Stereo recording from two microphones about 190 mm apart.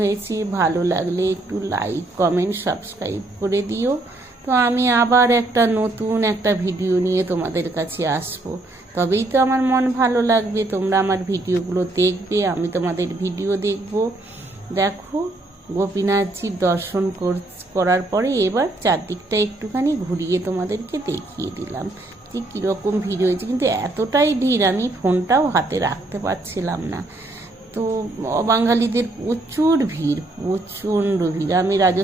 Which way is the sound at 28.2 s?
15° right (ahead or behind).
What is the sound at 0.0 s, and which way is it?
A woman's voice, 15° right (ahead or behind).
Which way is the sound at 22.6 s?
15° right (ahead or behind).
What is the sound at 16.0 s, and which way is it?
A woman's voice, 15° right (ahead or behind).